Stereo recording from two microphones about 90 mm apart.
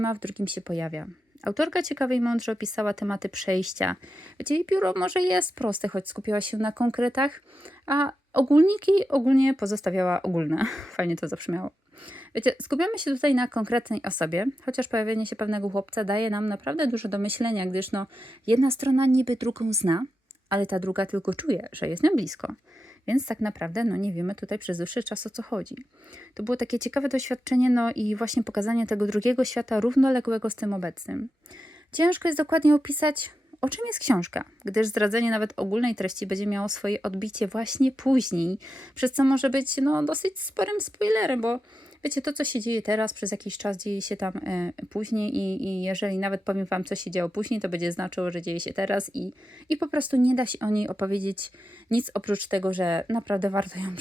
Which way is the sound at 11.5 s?
15° right (ahead or behind).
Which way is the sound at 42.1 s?
55° right (ahead or behind).